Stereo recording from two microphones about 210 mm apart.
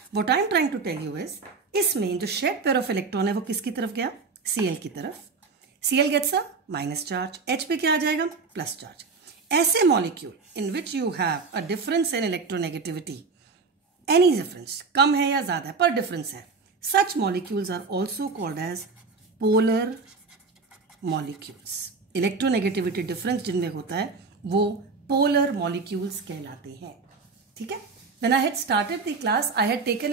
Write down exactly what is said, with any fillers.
What I am trying to tell you is, इसमें जो shade pair of electron है वो किसकी तरफ गया, Cl की तरफ। Cl gets a minus charge, H पे क्या आ जाएगा, प्लस चार्ज। ऐसे molecule in which you have a difference in electronegativity, any difference, कम है या ज्यादा है पर डिफरेंस है, सच molecules are also called as polar molecules. Electronegativity difference जिनमें होता है वो पोलर मॉलिक्यूल्स कहलाते हैं। ठीक है, when I had started the class I had taken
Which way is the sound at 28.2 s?
55° right (ahead or behind).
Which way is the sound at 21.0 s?
55° right (ahead or behind).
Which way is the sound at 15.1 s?
50° right (ahead or behind).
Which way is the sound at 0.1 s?
50° right (ahead or behind).